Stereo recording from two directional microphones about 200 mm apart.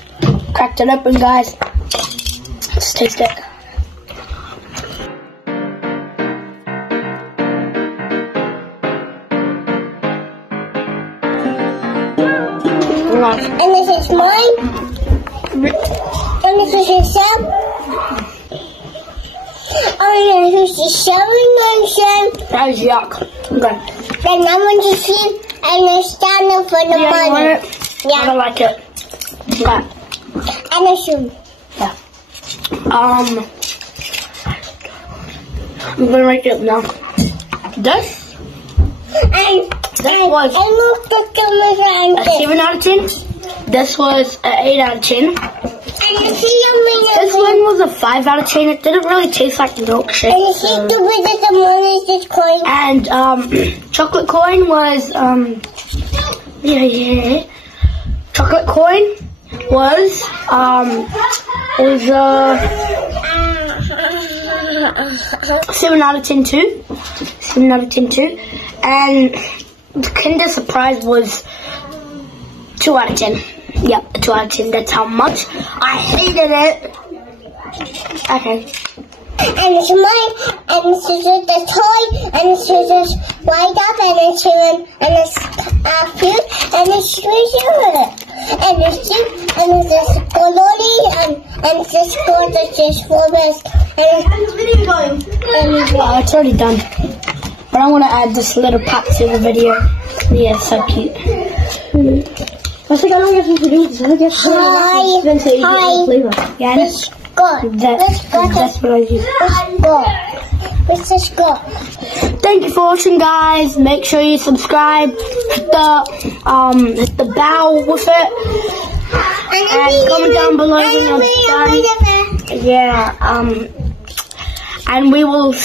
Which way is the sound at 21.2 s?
30° right (ahead or behind).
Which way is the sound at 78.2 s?
10° right (ahead or behind).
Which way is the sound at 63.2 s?
35° right (ahead or behind).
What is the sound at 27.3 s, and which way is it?
Speech, 5° right (ahead or behind).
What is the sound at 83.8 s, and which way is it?
Child singing, 30° right (ahead or behind).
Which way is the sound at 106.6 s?
Centre (ahead or behind).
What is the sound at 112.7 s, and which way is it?
A child's voice, 5° right (ahead or behind).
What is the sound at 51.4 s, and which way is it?
Child singing, 25° right (ahead or behind).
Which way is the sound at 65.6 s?
10° right (ahead or behind).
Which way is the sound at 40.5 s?
25° right (ahead or behind).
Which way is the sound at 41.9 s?
25° right (ahead or behind).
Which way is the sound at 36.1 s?
5° right (ahead or behind).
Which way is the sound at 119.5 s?
45° right (ahead or behind).